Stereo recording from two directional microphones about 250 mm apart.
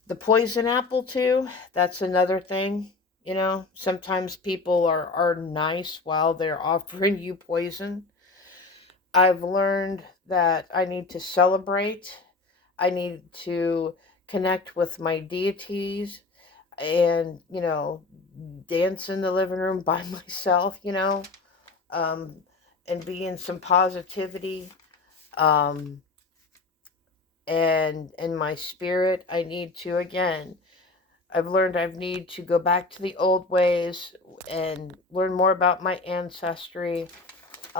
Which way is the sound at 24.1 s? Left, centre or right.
Left.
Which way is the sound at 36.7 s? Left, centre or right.
Left.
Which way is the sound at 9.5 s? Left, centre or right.
Left.